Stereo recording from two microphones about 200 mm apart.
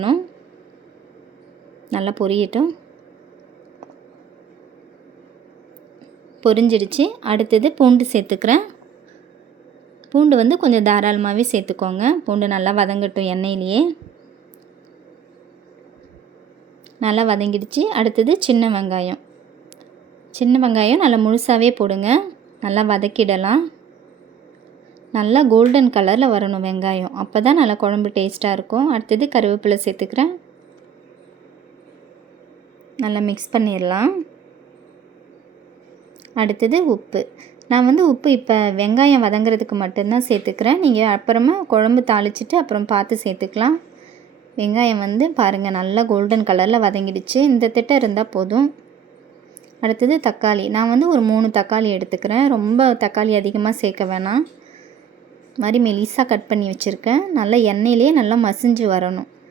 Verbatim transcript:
நல்லா பொரியட்டும். பொரிஞ்சிடுச்சு. அடுத்தது பூண்டு சேர்த்துக்கிறேன். பூண்டு வந்து கொஞ்சம் தாராளமாகவே சேர்த்துக்கோங்க. பூண்டு நல்லா வதங்கட்டும் எண்ணெயிலேயே. நல்லா வதங்கிடுச்சு. அடுத்தது சின்ன வெங்காயம். சின்ன வெங்காயம் நல்லா முழுசாகவே போடுங்க. நல்லா வதக்கிடலாம். நல்லா கோல்டன் கலரில் வரணும் வெங்காயம். அப்போ தான் நல்லா குழம்பு டேஸ்ட்டாக இருக்கும். அடுத்தது கருவேப்பிலை சேர்த்துக்கிறேன். நல்லா மிக்ஸ் பண்ணிடலாம். அடுத்தது உப்பு. நான் வந்து உப்பு இப்போ வெங்காயம் வதங்கிறதுக்கு மட்டும்தான் சேர்த்துக்கிறேன். நீங்கள் அப்புறமா குழம்பு தாளிச்சிட்டு அப்புறம் பார்த்து சேர்த்துக்கலாம். வெங்காயம் வந்து பாருங்கள் நல்லா கோல்டன் கலரில் வதங்கிடுச்சு. இந்த திட்டம் இருந்தால் போதும். அடுத்தது தக்காளி. நான் வந்து ஒரு மூணு தக்காளி எடுத்துக்கிறேன். ரொம்ப தக்காளி அதிகமாக சேர்க்க வேணாம். மாதிரி மெலிசாக கட் பண்ணி வச்சுருக்கேன். நல்லா எண்ணெயிலே நல்லா மசிஞ்சு வரணும்.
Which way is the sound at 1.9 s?
30° right (ahead or behind).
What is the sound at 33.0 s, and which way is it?
A woman's voice, 25° right (ahead or behind).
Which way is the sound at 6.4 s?
30° right (ahead or behind).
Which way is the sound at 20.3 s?
30° right (ahead or behind).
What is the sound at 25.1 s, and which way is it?
A woman's voice, 30° right (ahead or behind).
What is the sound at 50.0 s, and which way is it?
Speech, 30° right (ahead or behind).